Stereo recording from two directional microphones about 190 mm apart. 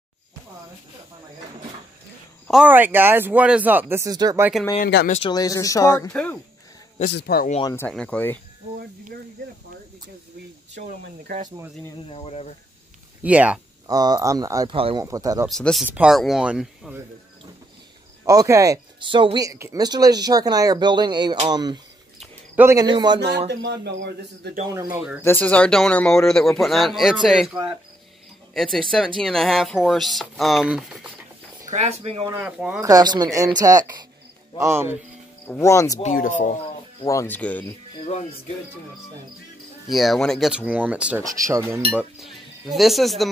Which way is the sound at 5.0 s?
35° left (ahead or behind).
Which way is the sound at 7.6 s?
10° left (ahead or behind).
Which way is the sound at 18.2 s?
15° right (ahead or behind).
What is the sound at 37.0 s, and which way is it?
Speech, 15° left (ahead or behind).